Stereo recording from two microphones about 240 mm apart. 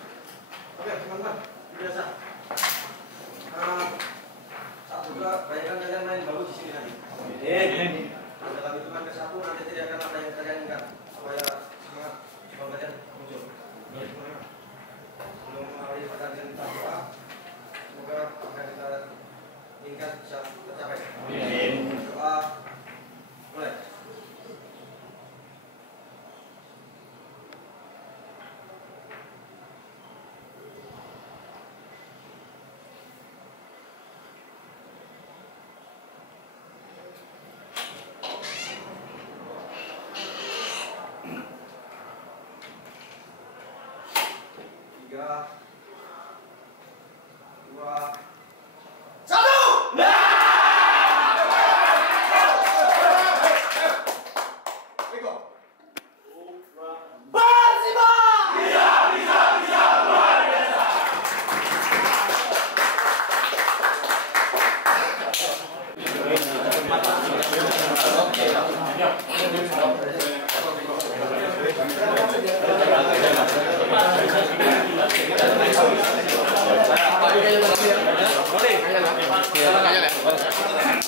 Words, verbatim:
Oke teman-teman, biasa. Uh, saat juga bayangkan kalian main bagus di sini nanti. Ini. Dalam hitungan ke satu nanti tidak akan apa yang kalian ingat supaya semangat supaya kalian muncul. Sebelum mengalami pertandingan kita doa, semoga apa yang kita inginkan bisa tercapai. Amin. Doa mulai. Tiga, dua, satu. Persima bisa bisa bisa luar biasa. Boleh.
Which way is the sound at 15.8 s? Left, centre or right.
Centre.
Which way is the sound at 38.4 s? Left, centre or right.
Centre.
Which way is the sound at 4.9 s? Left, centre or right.
Right.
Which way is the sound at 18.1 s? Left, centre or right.
Right.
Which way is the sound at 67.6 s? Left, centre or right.
Right.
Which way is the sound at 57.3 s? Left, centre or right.
Centre.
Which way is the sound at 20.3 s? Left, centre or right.
Centre.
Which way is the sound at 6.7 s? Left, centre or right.
Centre.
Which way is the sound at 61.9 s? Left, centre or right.
Centre.